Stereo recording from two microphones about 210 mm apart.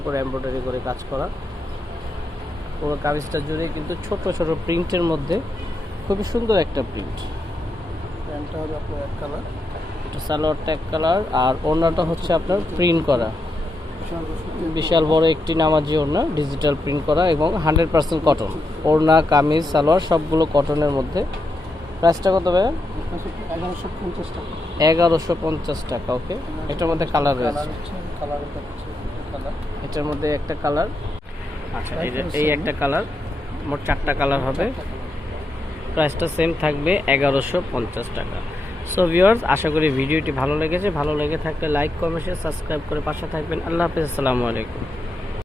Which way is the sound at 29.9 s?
15° right (ahead or behind).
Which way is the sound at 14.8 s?
20° right (ahead or behind).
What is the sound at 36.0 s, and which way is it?
Speech, 10° right (ahead or behind).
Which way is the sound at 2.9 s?
15° right (ahead or behind).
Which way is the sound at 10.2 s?
20° right (ahead or behind).